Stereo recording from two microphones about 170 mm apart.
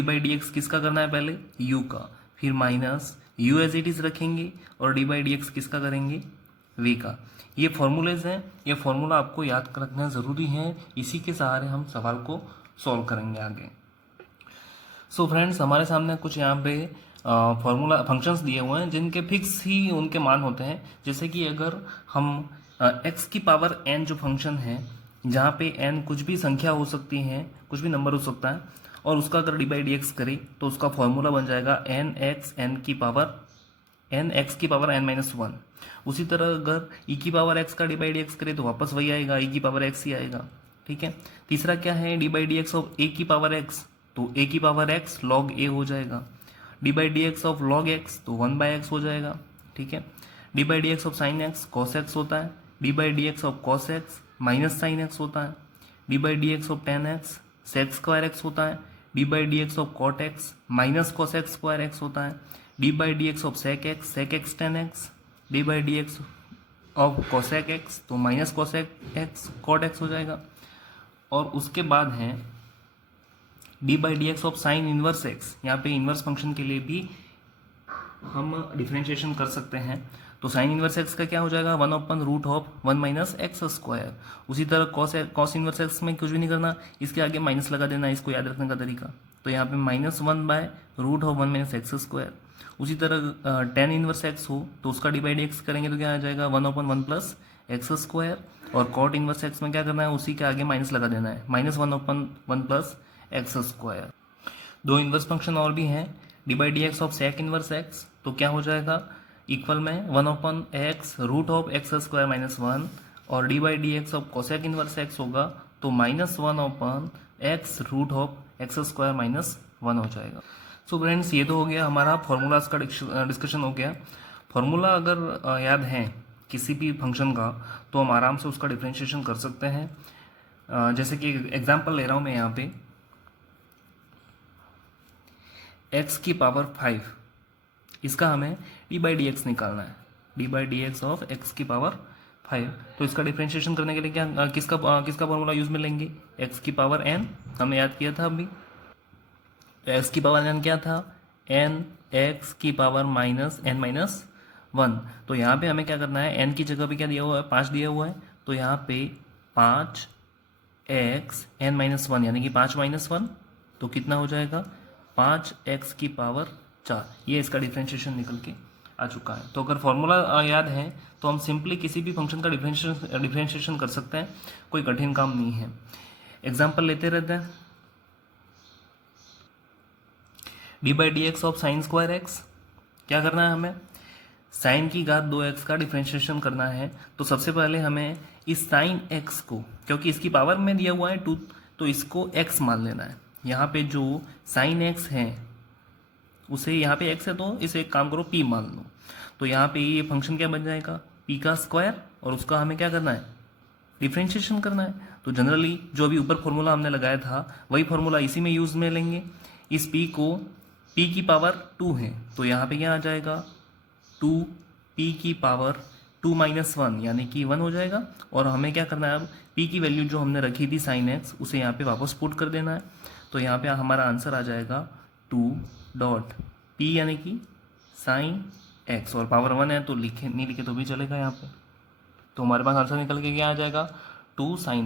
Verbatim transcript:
By D x किसका करना है पहले, u का, फिर minus u as it is रखेंगे और डी बाई डी एक्स किसका करेंगे, v का। ये फॉर्मूलेज हैं, ये फॉर्मूला आपको याद रखना ज़रूरी है, इसी के सहारे हम सवाल को सॉल्व करेंगे आगे। सो so फ्रेंड्स, हमारे सामने कुछ यहाँ पे फॉर्मूला फंक्शंस दिए हुए हैं जिनके फिक्स ही उनके मान होते हैं। जैसे कि अगर हम x की पावर n जो फंक्शन है, जहाँ पे n कुछ भी संख्या हो सकती है, कुछ भी नंबर हो सकता है, और उसका अगर डी बाई डी एक्स करें तो उसका फॉर्मूला बन जाएगा एन एक्स एन की पावर एन एक्स की पावर एन माइनस वन। उसी तरह अगर e की पावर x का डी बाई डी एक्स करें तो वापस वही आएगा, e की पावर x ही आएगा, ठीक है। तीसरा क्या है, D by D x of a की पावर x, तो a की पावर x log a हो जाएगा। D by D x of log x तो वन बाई एक्स हो जाएगा, ठीक है। D by D x of sine x cos x होता है, D by D x of cos x minus sine x होता है, D by D x of ten x sec square x होता है, D by D x of cot x minus cos x square x होता है, D by D x of sec x sec x ten x, D by D x of cosec x तो minus cosec x cot x हो जाएगा। और उसके बाद है D by D x of sine inverse x. यहाँ पे inverse function के लिए भी हम डिफ्रेंशिएशन कर सकते हैं, तो साइन इनवर्स एक्स का क्या हो जाएगा, one upon root of one minus x square. उसी तरह कॉस कॉस इनवर्स एक्स में कुछ भी नहीं करना, इसके आगे माइनस लगा देना, इसको याद रखने का तरीका। तो यहाँ पे minus one by root of one minus x square. उसी तरह टेन इनवर्स एक्स हो तो उसका डी बाई डी एक्स करेंगे तो क्या आ जाएगा, वन अपन वन प्लस एक्स स्क्वायर। और कॉट इनवर्स एक्स में क्या करना है, उसी के आगे माइनस लगा देना है, माइनस वन अपन वन प्लस एक्स स्क्वायर। दो इनवर्स फंक्शन और भी हैं, D by D x of sec inverse x तो क्या हो जाएगा, इक्वल में one upon x root of x square minus one. और D by D x of cosec inverse x होगा तो minus one upon x root of x square minus one हो जाएगा। सो so फ्रेंड्स, ये तो हो गया हमारा फॉर्मूलाज का डिस्कशन हो गया। फॉर्मूला अगर याद है किसी भी फंक्शन का तो हम आराम से उसका डिफ्रेंशिएशन कर सकते हैं। जैसे कि एग्जांपल ले रहा हूँ मैं यहाँ पे, x की पावर फाइव, इसका हमें डी बाई डी एक्स निकालना है, D by D x of x की पावर फाइव। तो इसका डिफ्रेंशिएशन करने के लिए क्या किसका किसका फॉर्मूला यूज में लेंगे, x की पावर n, हमने याद किया था अभी। तो x की पावर n क्या था, n x की power minus n minus one. तो यहाँ पे हमें क्या करना है, n की जगह पे क्या दिया हुआ है, पाँच दिया हुआ है, तो यहाँ पे पाँच एक्स एन माइनस वन यानी कि पाँच माइनस वन तो कितना हो जाएगा, पाँच एक्स की पावर चार। ये इसका डिफ्रेंशिएशन निकल के आ चुका है। तो अगर फॉर्मूला याद है तो हम सिंपली किसी भी फंक्शन का डिफ्रेंशिएशन डिफ्रेंशिएशन कर सकते हैं, कोई कठिन काम नहीं है। एग्जाम्पल लेते रहते हैं, D by D x of sine square x, क्या करना है हमें, साइन की घात दो एक्स का डिफ्रेंशिएशन करना है। तो सबसे पहले हमें इस साइन एक्स को, क्योंकि इसकी पावर में दिया हुआ है टू, तो इसको एक्स मान लेना है। यहाँ पे जो साइन एक्स है उसे, यहाँ पे एक्स है तो इसे एक काम करो पी मान लो। तो यहाँ पे ये फंक्शन क्या बन जाएगा, पी का स्क्वायर, और उसका हमें क्या करना है, डिफ्रेंशिएशन करना है। तो जनरली जो अभी ऊपर फॉर्मूला हमने लगाया था वही फॉर्मूला इसी में यूज में लेंगे। इस पी को, पी की पावर टू है तो यहाँ पे क्या आ जाएगा, टू पी की पावर टू माइनस वन यानी कि वन हो जाएगा। और हमें क्या करना है, अब पी की वैल्यू जो हमने रखी थी साइन एक्स उसे यहाँ पे वापस पुट कर देना है। तो यहाँ पे हमारा आंसर आ जाएगा टू डॉट पी यानी कि साइन एक्स, और पावर वन है तो लिखे नहीं लिखे तो भी चलेगा यहाँ पे। तो हमारे पास आंसर निकल के क्या आ जाएगा, टू साइन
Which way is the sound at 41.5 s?
65° left (ahead or behind).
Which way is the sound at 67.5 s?
65° left (ahead or behind).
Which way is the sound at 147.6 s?
85° left.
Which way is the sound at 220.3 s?
75° left (ahead or behind).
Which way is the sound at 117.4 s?
55° left (ahead or behind).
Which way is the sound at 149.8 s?
90° left.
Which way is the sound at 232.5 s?
30° left (ahead or behind).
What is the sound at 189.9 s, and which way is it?
A man's voice, 65° left (ahead or behind).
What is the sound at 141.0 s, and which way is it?
Speech, 75° left (ahead or behind).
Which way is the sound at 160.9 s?
90° left.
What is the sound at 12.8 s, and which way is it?
Speech, 35° left (ahead or behind).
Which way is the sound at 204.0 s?
85° left.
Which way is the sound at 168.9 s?
40° left (ahead or behind).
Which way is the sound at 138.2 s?
80° left.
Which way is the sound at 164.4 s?
80° left.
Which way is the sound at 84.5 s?
70° left (ahead or behind).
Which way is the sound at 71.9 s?
45° left (ahead or behind).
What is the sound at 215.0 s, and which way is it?
Speech, 75° left (ahead or behind).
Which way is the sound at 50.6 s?
70° left (ahead or behind).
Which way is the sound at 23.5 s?
60° left (ahead or behind).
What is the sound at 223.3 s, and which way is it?
Speech, 85° left.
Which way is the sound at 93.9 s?
80° left.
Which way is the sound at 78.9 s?
55° left (ahead or behind).